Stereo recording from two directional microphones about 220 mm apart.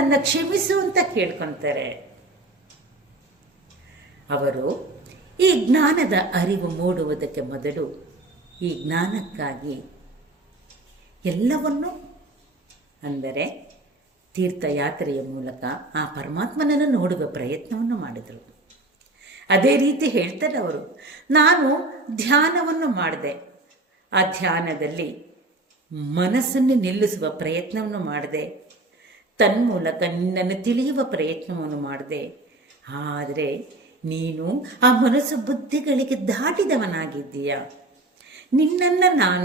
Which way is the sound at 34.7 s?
50° right (ahead or behind).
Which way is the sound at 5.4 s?
50° right (ahead or behind).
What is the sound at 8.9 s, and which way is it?
Speech, 50° right (ahead or behind).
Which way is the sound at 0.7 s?
50° right (ahead or behind).